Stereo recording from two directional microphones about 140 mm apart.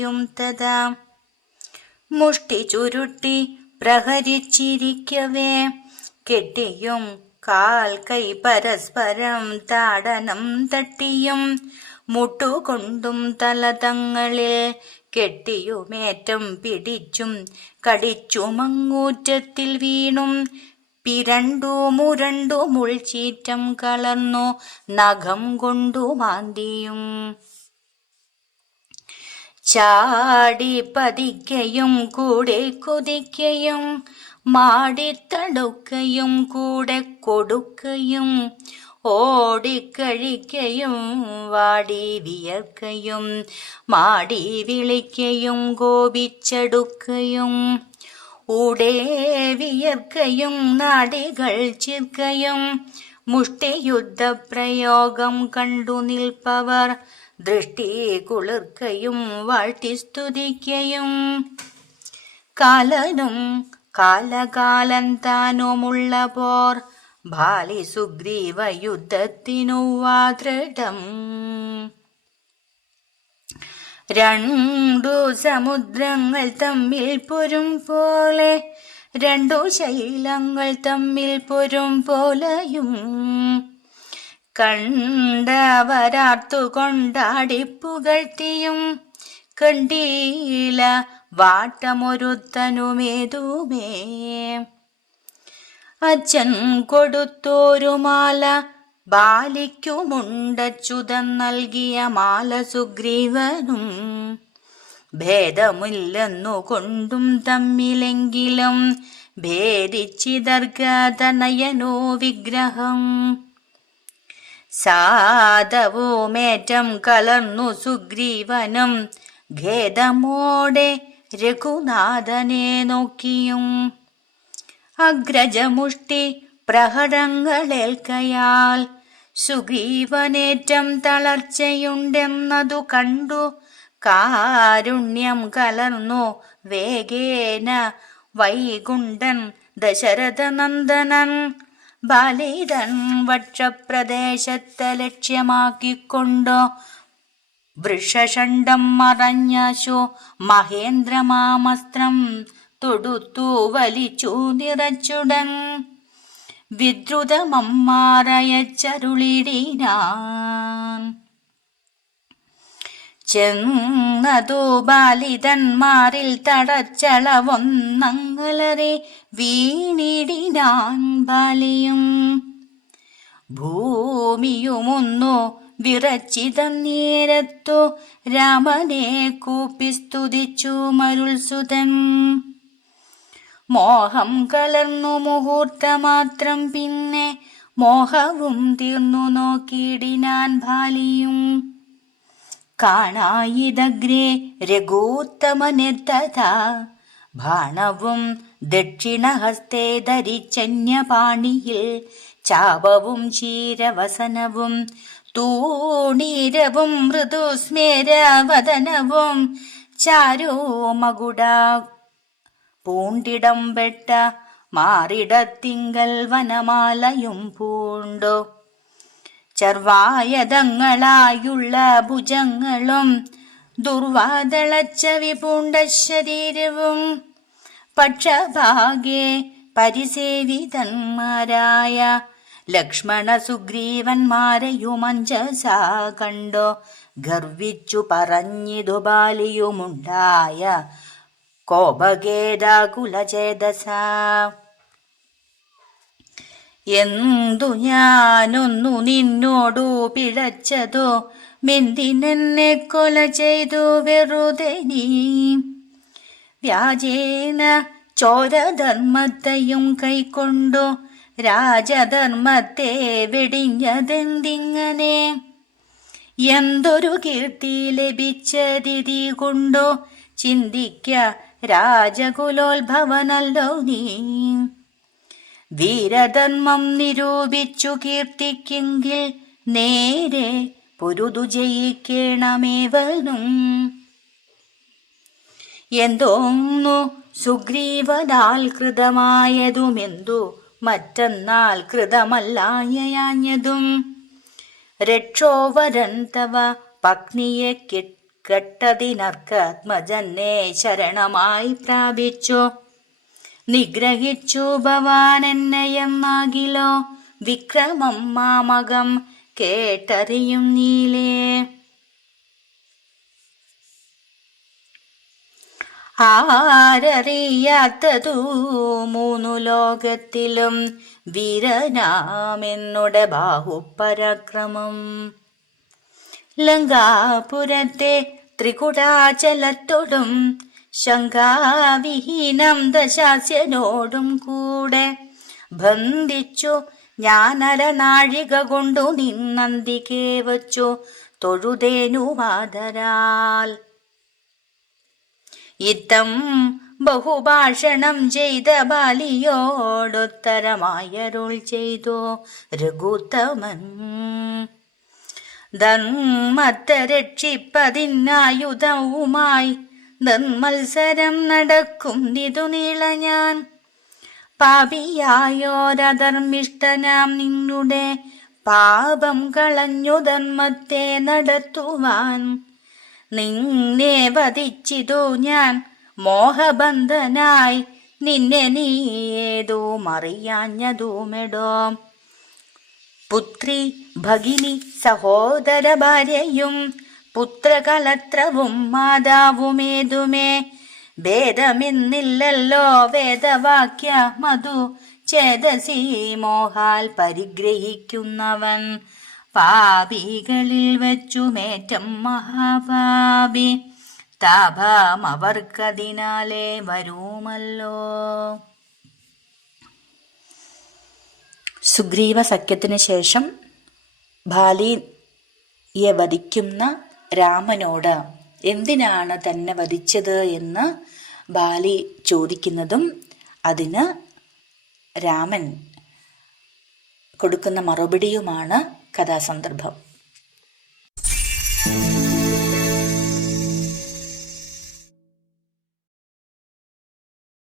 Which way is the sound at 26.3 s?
5° right (ahead or behind).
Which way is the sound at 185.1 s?
40° left (ahead or behind).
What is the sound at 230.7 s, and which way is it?
Speech, 25° left (ahead or behind).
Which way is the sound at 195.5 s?
30° left (ahead or behind).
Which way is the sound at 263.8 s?
35° left (ahead or behind).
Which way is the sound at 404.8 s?
35° left (ahead or behind).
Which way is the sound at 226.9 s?
20° left (ahead or behind).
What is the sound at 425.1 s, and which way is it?
A woman's voice, 30° left (ahead or behind).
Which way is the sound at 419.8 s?
65° left (ahead or behind).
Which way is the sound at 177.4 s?
45° left (ahead or behind).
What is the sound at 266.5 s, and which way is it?
Speech, 25° left (ahead or behind).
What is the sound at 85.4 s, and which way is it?
Speech, 5° right (ahead or behind).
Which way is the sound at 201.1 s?
40° left (ahead or behind).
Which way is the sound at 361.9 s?
30° left (ahead or behind).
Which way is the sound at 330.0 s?
35° left (ahead or behind).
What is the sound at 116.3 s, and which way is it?
Speech, centre (ahead or behind).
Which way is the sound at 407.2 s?
25° left (ahead or behind).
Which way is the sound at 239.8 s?
30° left (ahead or behind).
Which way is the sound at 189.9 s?
40° left (ahead or behind).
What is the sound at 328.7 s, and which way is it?
Speech, 10° left (ahead or behind).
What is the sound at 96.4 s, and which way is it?
Mantra, 15° left (ahead or behind).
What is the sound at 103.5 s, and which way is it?
Mantra, 20° left (ahead or behind).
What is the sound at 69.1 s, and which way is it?
Speech, centre (ahead or behind).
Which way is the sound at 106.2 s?
20° left (ahead or behind).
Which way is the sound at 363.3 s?
30° left (ahead or behind).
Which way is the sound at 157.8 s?
40° left (ahead or behind).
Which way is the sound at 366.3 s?
20° left (ahead or behind).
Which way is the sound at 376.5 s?
10° left (ahead or behind).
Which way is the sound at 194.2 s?
40° left (ahead or behind).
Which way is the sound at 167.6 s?
25° left (ahead or behind).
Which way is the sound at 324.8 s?
25° left (ahead or behind).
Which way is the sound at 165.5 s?
20° left (ahead or behind).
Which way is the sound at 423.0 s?
65° left (ahead or behind).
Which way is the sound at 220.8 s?
15° left (ahead or behind).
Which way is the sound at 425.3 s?
50° left (ahead or behind).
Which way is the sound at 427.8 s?
40° left (ahead or behind).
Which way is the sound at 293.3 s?
50° left (ahead or behind).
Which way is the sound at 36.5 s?
Centre (ahead or behind).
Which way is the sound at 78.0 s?
10° right (ahead or behind).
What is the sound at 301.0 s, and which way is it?
Music, 40° left (ahead or behind).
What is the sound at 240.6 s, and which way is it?
Speech, 35° left (ahead or behind).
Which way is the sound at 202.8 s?
15° left (ahead or behind).